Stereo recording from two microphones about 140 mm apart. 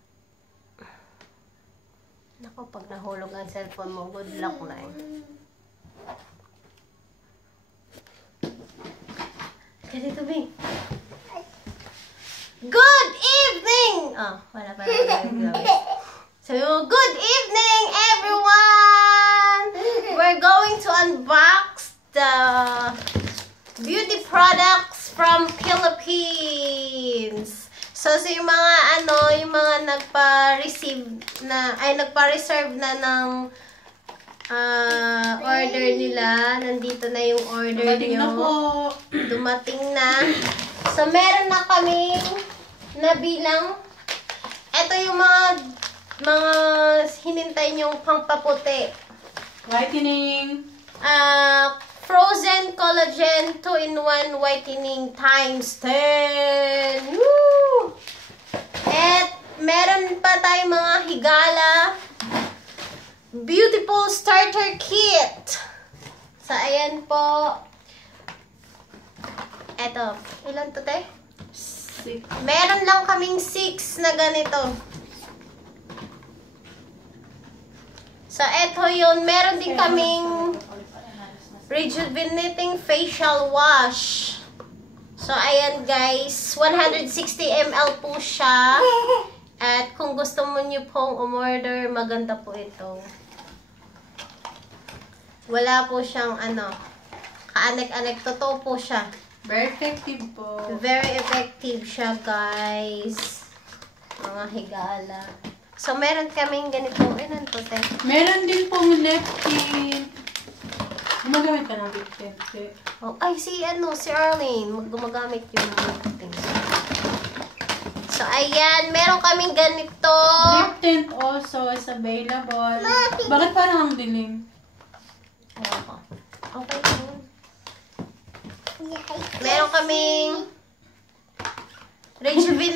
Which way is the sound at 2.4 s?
5° left (ahead or behind).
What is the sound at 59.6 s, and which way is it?
A child's voice, 5° right (ahead or behind).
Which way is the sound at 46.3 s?
5° right (ahead or behind).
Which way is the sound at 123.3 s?
40° left (ahead or behind).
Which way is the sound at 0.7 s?
5° left (ahead or behind).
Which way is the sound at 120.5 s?
25° left (ahead or behind).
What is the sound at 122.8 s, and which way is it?
A child's voice, 15° left (ahead or behind).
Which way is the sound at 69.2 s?
20° right (ahead or behind).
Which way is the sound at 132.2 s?
Centre (ahead or behind).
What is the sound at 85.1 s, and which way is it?
Child singing, 5° left (ahead or behind).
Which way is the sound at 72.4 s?
Centre (ahead or behind).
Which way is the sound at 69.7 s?
Centre (ahead or behind).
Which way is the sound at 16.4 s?
Centre (ahead or behind).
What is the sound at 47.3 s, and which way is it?
A child's voice, centre (ahead or behind).